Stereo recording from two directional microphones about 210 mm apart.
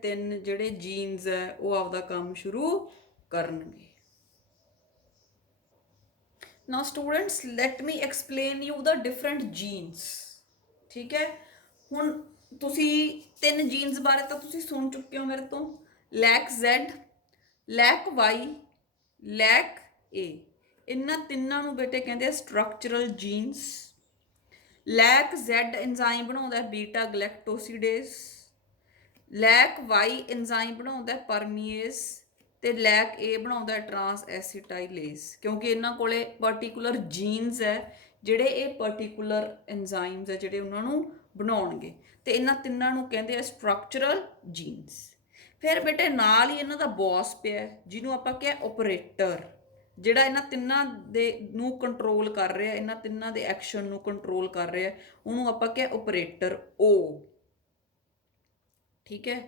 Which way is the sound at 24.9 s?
50° left (ahead or behind).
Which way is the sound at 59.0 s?
50° left (ahead or behind).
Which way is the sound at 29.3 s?
50° left (ahead or behind).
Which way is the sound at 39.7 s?
50° left (ahead or behind).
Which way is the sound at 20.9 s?
50° left (ahead or behind).